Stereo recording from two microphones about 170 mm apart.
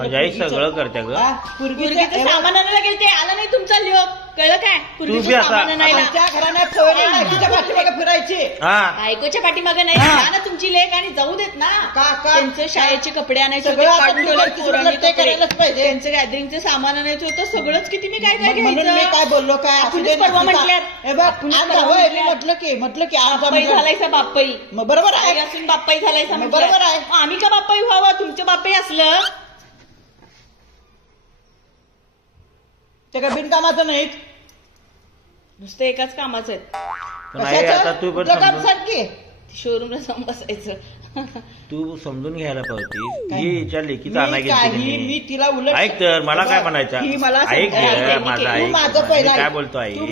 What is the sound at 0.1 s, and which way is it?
A man's voice, centre (ahead or behind).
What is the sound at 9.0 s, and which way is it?
A woman's voice, 50° left (ahead or behind).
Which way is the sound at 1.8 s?
40° left (ahead or behind).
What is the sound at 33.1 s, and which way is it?
A woman's voice, 35° left (ahead or behind).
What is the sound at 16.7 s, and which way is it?
A woman's voice, 45° left (ahead or behind).